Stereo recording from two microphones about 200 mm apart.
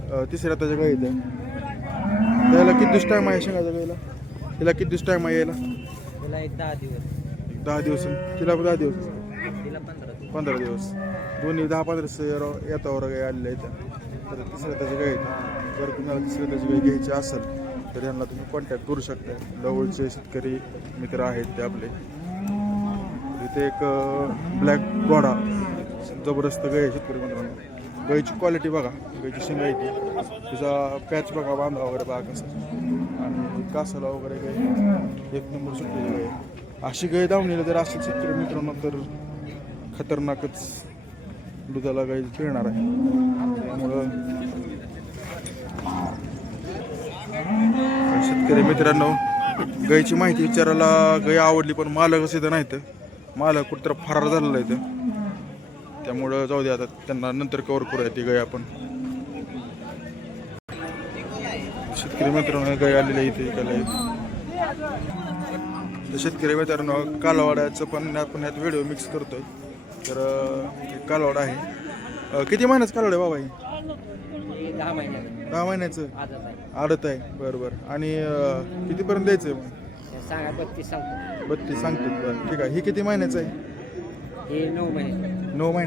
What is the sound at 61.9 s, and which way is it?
A man's voice, 5° right (ahead or behind).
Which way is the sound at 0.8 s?
15° left (ahead or behind).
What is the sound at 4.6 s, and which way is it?
Speech, centre (ahead or behind).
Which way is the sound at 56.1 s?
5° right (ahead or behind).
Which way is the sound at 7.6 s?
Centre (ahead or behind).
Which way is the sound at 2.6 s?
Centre (ahead or behind).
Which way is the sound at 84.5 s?
45° left (ahead or behind).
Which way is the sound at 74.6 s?
35° left (ahead or behind).